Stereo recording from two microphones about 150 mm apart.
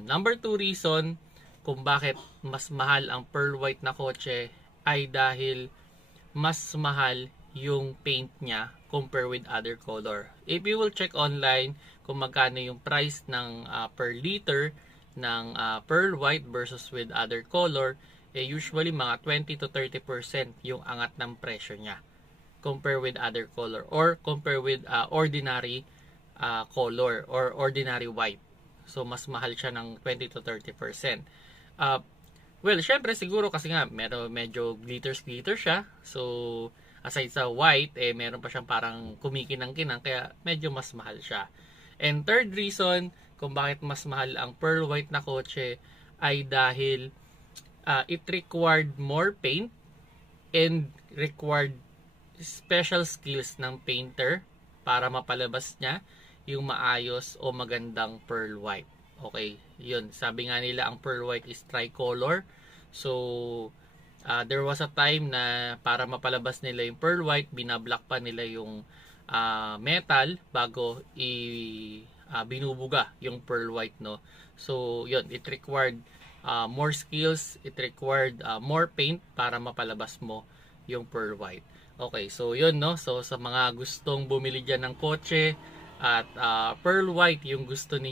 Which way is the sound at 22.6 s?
5° right (ahead or behind).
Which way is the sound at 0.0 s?
Centre (ahead or behind).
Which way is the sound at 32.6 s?
5° right (ahead or behind).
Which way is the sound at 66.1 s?
5° right (ahead or behind).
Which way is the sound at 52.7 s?
5° right (ahead or behind).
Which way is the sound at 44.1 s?
5° right (ahead or behind).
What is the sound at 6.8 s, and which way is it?
Speech, 5° right (ahead or behind).